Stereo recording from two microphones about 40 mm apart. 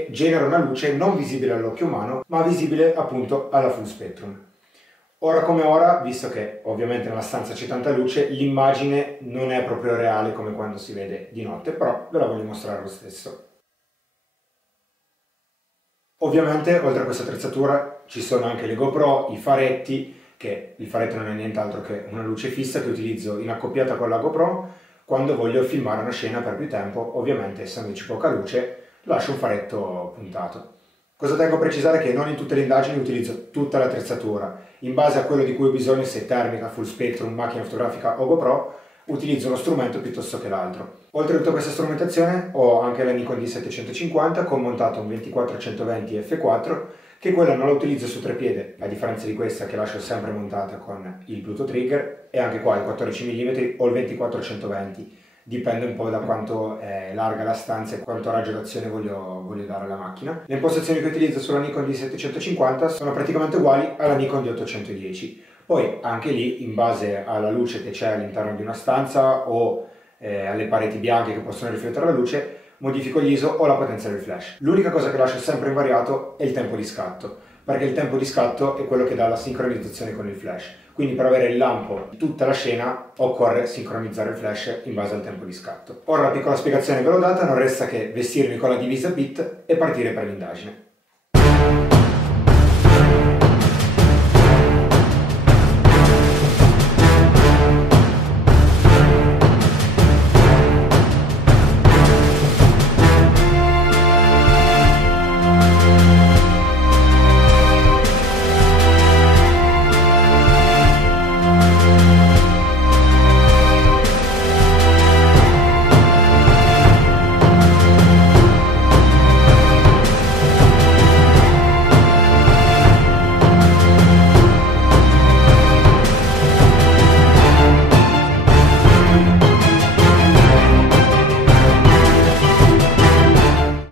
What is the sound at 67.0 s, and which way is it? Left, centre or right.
Speech, centre.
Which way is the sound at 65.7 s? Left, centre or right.
Centre.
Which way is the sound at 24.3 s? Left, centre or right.
Centre.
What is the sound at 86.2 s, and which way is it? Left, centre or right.
Speech, centre.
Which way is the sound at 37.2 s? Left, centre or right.
Centre.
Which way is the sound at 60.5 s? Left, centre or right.
Centre.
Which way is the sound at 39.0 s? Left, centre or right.
Centre.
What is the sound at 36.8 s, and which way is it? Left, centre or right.
Speech, centre.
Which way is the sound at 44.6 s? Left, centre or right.
Centre.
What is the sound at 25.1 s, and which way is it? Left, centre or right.
Speech, centre.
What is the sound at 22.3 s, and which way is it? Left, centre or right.
Speech, centre.